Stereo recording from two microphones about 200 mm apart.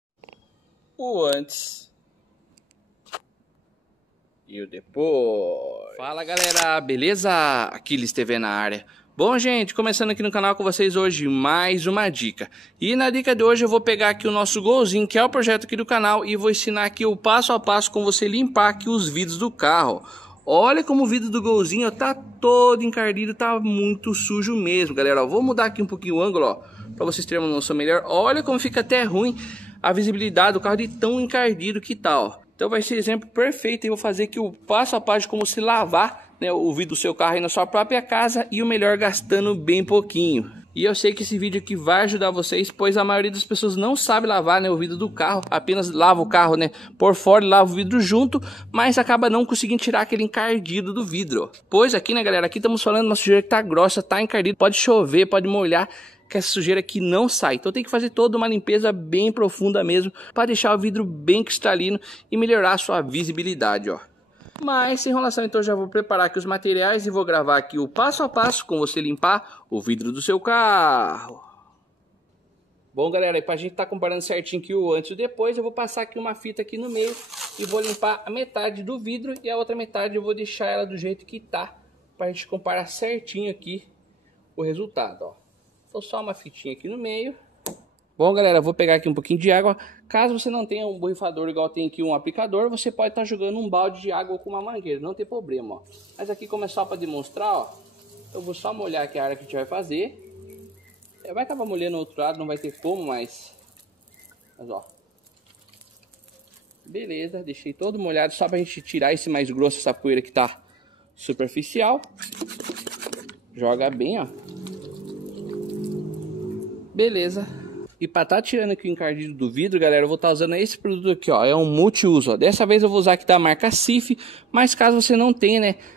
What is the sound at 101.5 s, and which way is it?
Speech, 35° right (ahead or behind).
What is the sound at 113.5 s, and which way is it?
Speech, 40° right (ahead or behind).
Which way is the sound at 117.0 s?
15° right (ahead or behind).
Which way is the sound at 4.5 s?
20° left (ahead or behind).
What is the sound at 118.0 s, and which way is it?
Speech, 45° right (ahead or behind).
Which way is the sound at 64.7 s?
15° left (ahead or behind).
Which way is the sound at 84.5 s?
30° right (ahead or behind).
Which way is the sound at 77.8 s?
30° right (ahead or behind).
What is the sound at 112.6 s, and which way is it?
Rub, 60° right (ahead or behind).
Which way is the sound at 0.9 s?
10° left (ahead or behind).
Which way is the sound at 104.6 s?
30° right (ahead or behind).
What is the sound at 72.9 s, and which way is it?
Speech, 35° right (ahead or behind).